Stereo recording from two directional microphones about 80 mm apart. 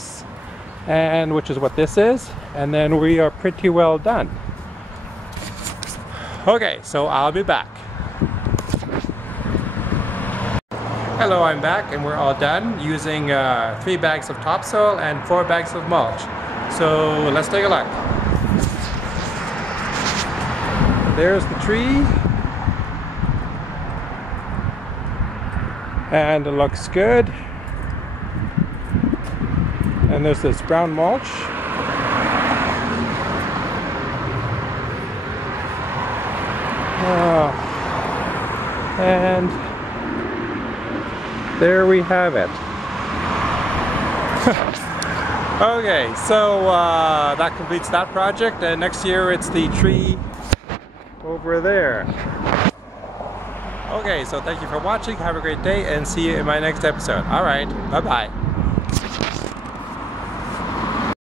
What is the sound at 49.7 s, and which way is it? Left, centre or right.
Speech, right.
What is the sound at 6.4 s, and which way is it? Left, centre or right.
Speech, centre.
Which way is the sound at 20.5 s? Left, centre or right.
Centre.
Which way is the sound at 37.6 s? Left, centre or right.
Centre.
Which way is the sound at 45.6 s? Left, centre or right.
Centre.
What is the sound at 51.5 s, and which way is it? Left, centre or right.
Speech, left.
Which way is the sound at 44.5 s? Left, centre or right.
Right.